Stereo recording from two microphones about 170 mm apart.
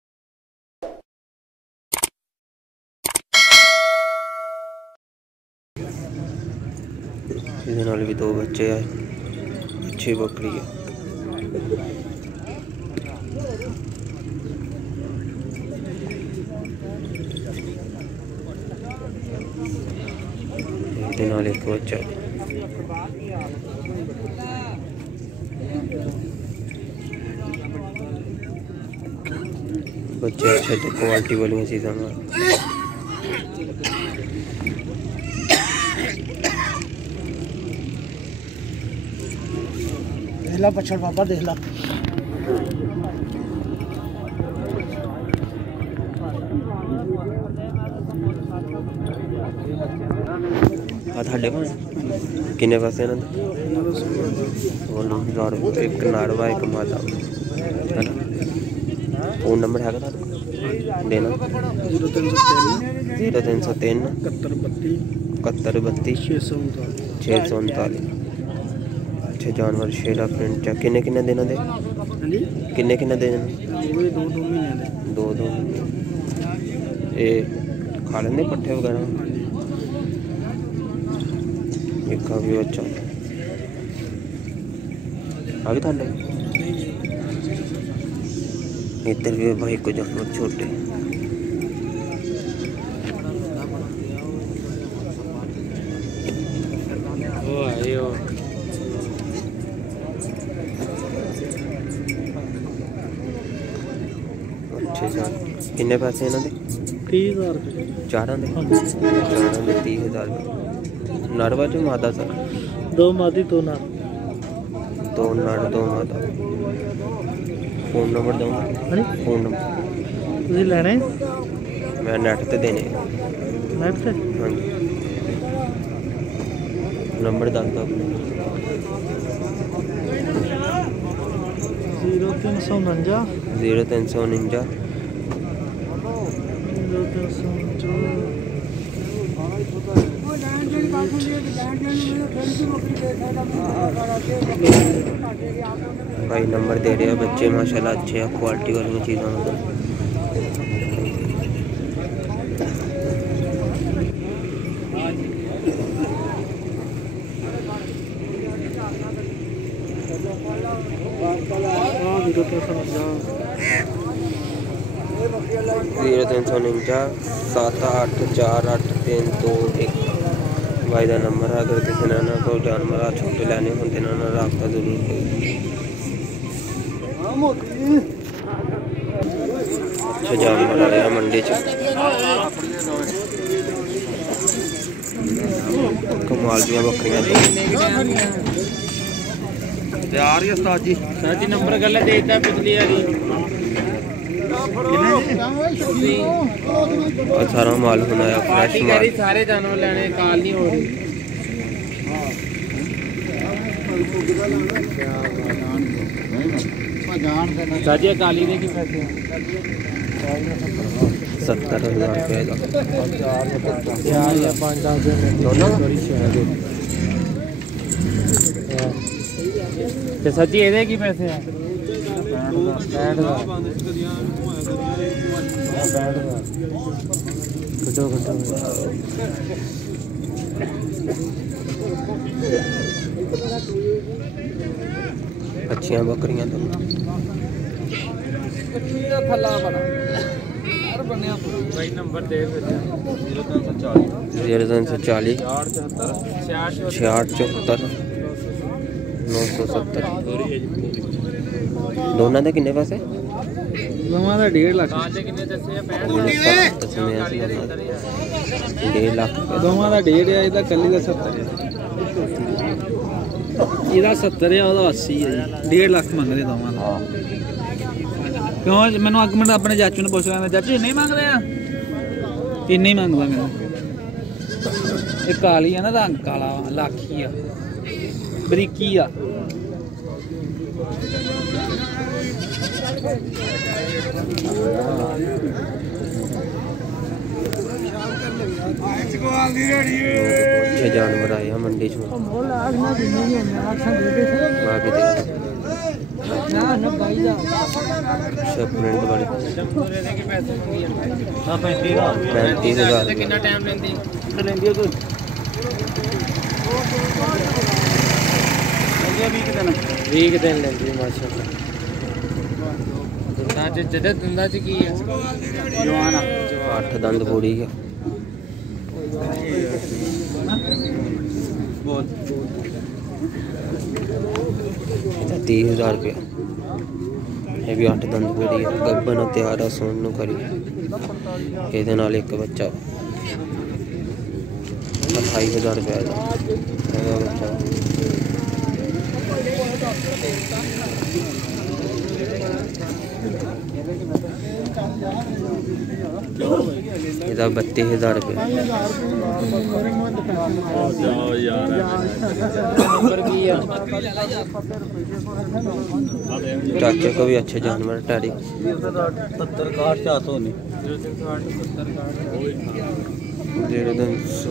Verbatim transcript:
ਇਹਦੇ ਨਾਲ ਵੀ ਦੋ ਬੱਚੇ ਆ, ਅੱਛੀ ਬੱਕਰੀ ਹੈ। ਇਹਦੇ ਨਾਲ ਇੱਕ ਬੱਚਾ। बच्चे अच्छे तो क्वालिटी वाली चीज़ों में देख ला पछड़ बाबा देख ला किन्ने पैसे एक नाड़वा एक माता है ना। फोन नंबर है देना जीरो तीन सौ तीन इकहत्तर बत्ती इकहत्तर बत्ती छे सौ उनतालीस छे सौ उनतालीस। अच्छे जानवर शेरा प्रिंट चा किन्ने किन्ने दिन दे किन्ने किन्ने दिन दो दो महीने दो दो ये खा लेंगे पट्ठे वगैरह। एक का भी अच्छा आ भी थाले इधर भी भाई को जानवर छोटे ओ आयो अच्छे जान किन्ने पैसे इन्हों दे तीस हज़ार रुपये चारों दे चारों दे तीस हज़ार रुपये। नरवा जो मादा सर दो मादी दो नर दो नर दो मादा। फोन नंबर दूँगा फोन नंबर तुझे लेने मैं नेट ते देने नेट ते हाँ जी नंबर दस दो जीरो तीन सौ उनंजा जीरो तीन सौ उनंजा जीरो तीन सौ भाई नंबर दे रहे हैं बच्चे माशाल्लाह अच्छे हैं क्वालिटी वाली चीज़ों में। जीरो तीन सौ उनंजा सात अठ चार अठ तीन दो एक भाई का नंबर है। अगर किसी ने ना को जानवर छोटे लेने होंगे ना रबता जरूर अच्छा जानवर आ रहा मंडी च। कमाल दियां बकरियां यार ये उस्ताद जी उस्ताद जी नंबर गलत देता पिछली वाली सारा माल बनाया फ्रेश माल सारे जानवर लेने काल नहीं हो रही साजिया काली दे की पैसे सत्तर हजार रुपये यार या पाँच दस थोड़ी शहर सच्ची ये की पैसे हैं पैंठ हज़ार कटो कटो अच्छियां बकरियां तो भाई नंबर दे जीरो तीन सौ चालीस जीरो तीन सौ चालीस छियाठ चौहत्तर नौ सौ सत्तर दोनों के किन्ने पैसे डेढ़ लाख डेढ़ लाख दोवां दा डेढ़ है इहदा कल्ली दा सत्तर है इहदा सत्तर है ओहदा अस्सी है जी डेढ़ लाख मंगदे दोवां दा क्यों मैनू अग मिनट अपने चाचू ने पुछ लेना चाचू इन्ने ही मंगदे आ इन्ने ही मंगदा मैं ये काली है ना रंग काला लाखी आ बरीकी आ जानवर आए मंडी च प्रिंट वाली पैंतीस हजार ਵੀਹ ਦਿਨ ਲੈਂਦੀ ਮਾਸ਼ਾਅੱਲਾ ਦੰਦਾਂ ਚ ਜਦ ਦੰਦਾਂ ਚ ਕੀ ਹੈ ਜਵਾਨ ਆ ਅੱਠ ਦੰਦ ਪੂੜੀ ਹੈ ਬਹੁਤ तीस हजार रुपया ये भी अठ दंद पड़ी है गब्बन तैयार है सोन करी ये एक बच्चा अठाई हजार रुपया बच्चा बत्तीस हजार रुपये चाचे को भी अच्छे जानवर टैडी सत्तर काठ चार सौ नहीं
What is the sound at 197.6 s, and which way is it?
Speech, 10° left (ahead or behind).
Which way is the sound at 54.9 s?
10° right (ahead or behind).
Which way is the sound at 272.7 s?
35° left (ahead or behind).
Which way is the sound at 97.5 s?
45° left (ahead or behind).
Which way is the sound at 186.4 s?
Centre (ahead or behind).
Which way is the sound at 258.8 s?
50° right (ahead or behind).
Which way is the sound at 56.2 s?
5° left (ahead or behind).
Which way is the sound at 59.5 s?
Centre (ahead or behind).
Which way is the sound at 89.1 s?
10° left (ahead or behind).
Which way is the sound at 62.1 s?
10° left (ahead or behind).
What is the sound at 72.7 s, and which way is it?
Speech, centre (ahead or behind).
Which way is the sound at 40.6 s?
45° left (ahead or behind).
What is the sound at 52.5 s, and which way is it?
Speech, 10° left (ahead or behind).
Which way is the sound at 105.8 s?
5° left (ahead or behind).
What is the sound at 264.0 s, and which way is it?
Speech, 55° left (ahead or behind).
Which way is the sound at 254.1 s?
45° right (ahead or behind).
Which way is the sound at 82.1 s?
5° left (ahead or behind).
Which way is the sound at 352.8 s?
15° left (ahead or behind).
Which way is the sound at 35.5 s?
50° left (ahead or behind).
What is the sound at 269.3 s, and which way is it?
Speech, 40° left (ahead or behind).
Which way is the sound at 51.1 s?
15° left (ahead or behind).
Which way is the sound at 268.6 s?
50° left (ahead or behind).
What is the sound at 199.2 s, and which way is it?
Speech, 65° right (ahead or behind).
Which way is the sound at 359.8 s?
25° left (ahead or behind).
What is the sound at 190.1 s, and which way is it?
Speech, 65° left (ahead or behind).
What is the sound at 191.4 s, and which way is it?
Speech, 60° right (ahead or behind).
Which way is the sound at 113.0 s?
45° left (ahead or behind).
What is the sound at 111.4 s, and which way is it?
Speech, 5° left (ahead or behind).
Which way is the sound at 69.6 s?
Centre (ahead or behind).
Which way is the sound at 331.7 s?
Centre (ahead or behind).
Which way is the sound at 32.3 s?
70° left (ahead or behind).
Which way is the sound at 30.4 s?
70° left (ahead or behind).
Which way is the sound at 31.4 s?
Centre (ahead or behind).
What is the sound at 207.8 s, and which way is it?
Speech, 50° right (ahead or behind).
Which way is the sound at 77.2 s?
5° left (ahead or behind).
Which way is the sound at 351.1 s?
40° right (ahead or behind).